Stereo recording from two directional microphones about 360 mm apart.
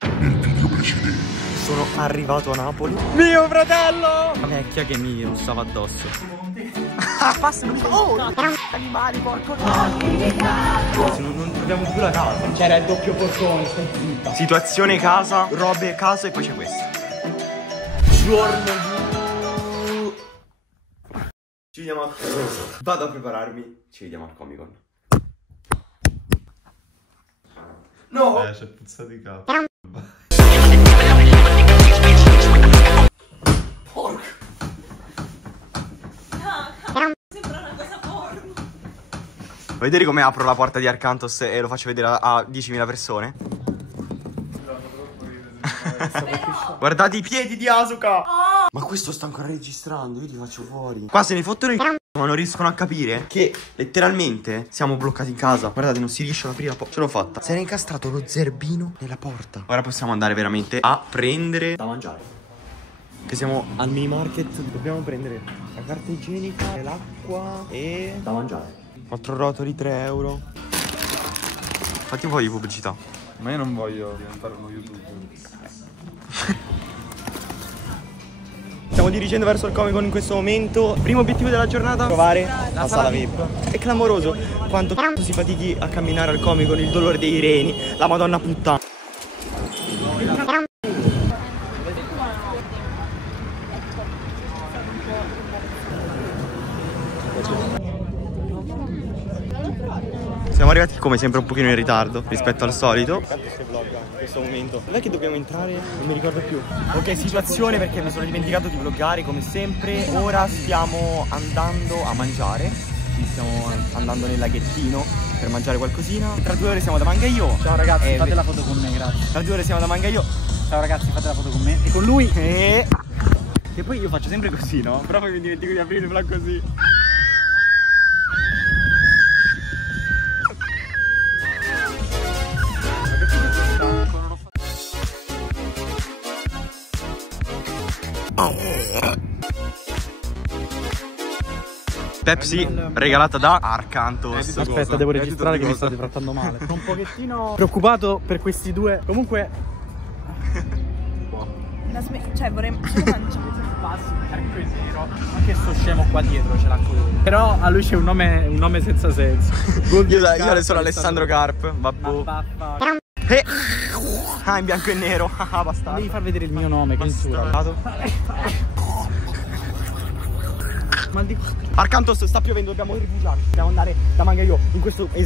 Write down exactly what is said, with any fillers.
nel video precedente. Sono arrivato a Napoli. Mio fratello! La vecchia che mi russava addosso. Passano. Oh! Animali, porco no! Non, non troviamo più la casa. C'era il doppio portone, stai zitta. Situazione casa, robe casa e poi c'è questo. Giorno di... Ci vediamo a... Vado a prepararmi. Ci vediamo al Comic Con. No! Eh, c'è puzza di capo. Porco! No, sembra una cosa porno. Vuoi vedere come apro la porta di Arcantos e lo faccio vedere a, a diecimila persone? Però... Guardate i piedi di Asuka! Oh. Ma questo sta ancora registrando, io ti faccio fuori. Qua se ne fottono il c***o, ma non riescono a capire che letteralmente siamo bloccati in casa. Guardate, non si riesce ad aprire la porta. Ce l'ho fatta. Si era incastrato lo zerbino nella porta. Ora possiamo andare veramente a prendere da mangiare. Che siamo al mini market. Dobbiamo prendere la carta igienica, l'acqua e da mangiare. Quattro rotoli, tre euro. Fatti un po' di pubblicità. Ma io non voglio diventare uno youtuber. Stiamo dirigendo verso il Comic Con in questo momento. Primo obiettivo della giornata: trovare la, la sala V I P. È clamoroso quanto c***o si fatichi a camminare al Comic Con, il dolore dei reni, la madonna puttana. Siamo arrivati come sempre un pochino in ritardo rispetto al solito. In questo momento dov'è che dobbiamo entrare? Non mi ricordo più. Ok, situazione perché mi sono dimenticato di vloggare come sempre. Ora stiamo andando a mangiare. Ci stiamo andando nel laghettino per mangiare qualcosina. Tra due ore siamo da Mangaio. Ciao ragazzi, eh, fate la foto con me, grazie. Tra due ore siamo da Mangaio. Ciao ragazzi, fate la foto con me e con lui. E... che poi io faccio sempre così, no? Però poi mi dimentico di aprire il vlog così. Pepsi regalata da Arcantos. Aspetta, devo registrare che mi state trattando male. Sono un pochettino preoccupato per questi due. Comunque cioè vorrei mangiare. Ma che sto scemo qua dietro ce l'ha colore. Però a lui c'è un nome, un nome senza senso. Io, io sono Alessandro Carp. Vabbè. Eh. Ah, in bianco e nero. Ah, bastardo. Devi far vedere il mio nome, che insura. Arcantos sta piovendo, dobbiamo rifugiarci. Dobbiamo andare da Mangaio in questo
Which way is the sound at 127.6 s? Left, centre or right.
Centre.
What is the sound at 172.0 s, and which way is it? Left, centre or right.
Speech, centre.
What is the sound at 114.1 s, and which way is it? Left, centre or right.
Speech, left.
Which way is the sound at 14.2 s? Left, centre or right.
Centre.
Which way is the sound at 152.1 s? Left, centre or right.
Centre.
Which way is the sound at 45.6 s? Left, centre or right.
Centre.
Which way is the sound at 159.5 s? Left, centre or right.
Centre.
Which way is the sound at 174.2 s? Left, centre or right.
Centre.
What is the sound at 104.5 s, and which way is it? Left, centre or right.
Speech, centre.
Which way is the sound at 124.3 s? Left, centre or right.
Left.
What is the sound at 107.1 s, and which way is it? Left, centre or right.
Speech, centre.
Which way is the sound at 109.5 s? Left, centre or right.
Left.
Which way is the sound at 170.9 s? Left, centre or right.
Centre.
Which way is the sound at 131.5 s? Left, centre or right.
Centre.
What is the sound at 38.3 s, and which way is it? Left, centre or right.
Speech, centre.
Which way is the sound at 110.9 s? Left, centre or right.
Left.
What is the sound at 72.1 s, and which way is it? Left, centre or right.
A man's voice, centre.